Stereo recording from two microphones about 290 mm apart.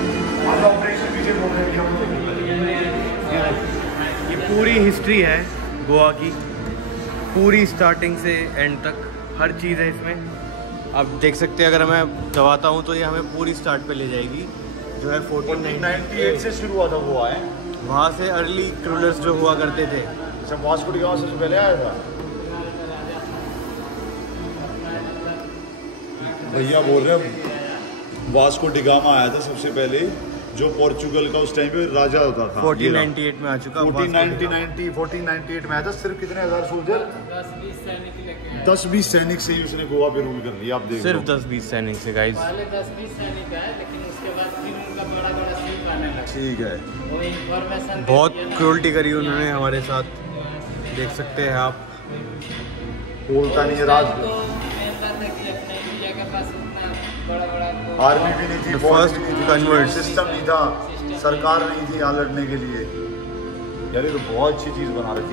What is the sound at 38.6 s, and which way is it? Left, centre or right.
A man's voice, left.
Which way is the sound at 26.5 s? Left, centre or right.
Left.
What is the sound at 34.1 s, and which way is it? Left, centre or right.
Speech, left.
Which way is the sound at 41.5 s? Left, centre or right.
Centre.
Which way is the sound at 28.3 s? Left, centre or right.
Left.